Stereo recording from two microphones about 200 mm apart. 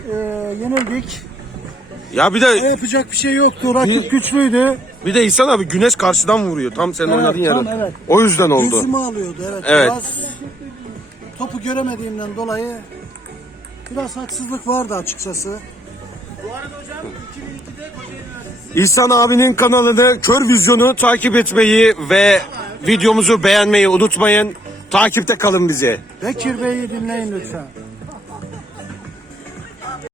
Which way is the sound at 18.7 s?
15° left (ahead or behind).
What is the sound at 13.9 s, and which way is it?
Speech, centre (ahead or behind).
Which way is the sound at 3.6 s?
20° left (ahead or behind).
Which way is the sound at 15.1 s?
15° left (ahead or behind).